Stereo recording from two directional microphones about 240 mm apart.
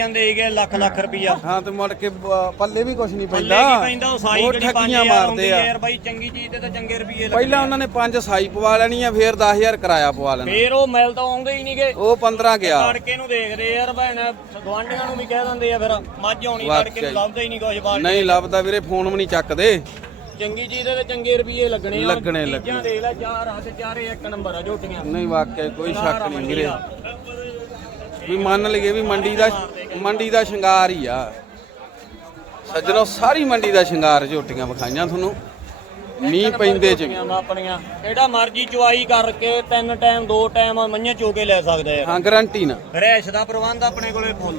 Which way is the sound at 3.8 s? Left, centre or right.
Left.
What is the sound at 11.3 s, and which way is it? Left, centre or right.
A man's voice, centre.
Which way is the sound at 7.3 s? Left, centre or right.
Centre.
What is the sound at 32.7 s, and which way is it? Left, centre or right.
A man's voice, centre.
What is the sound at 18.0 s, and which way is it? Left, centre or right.
A man's voice, centre.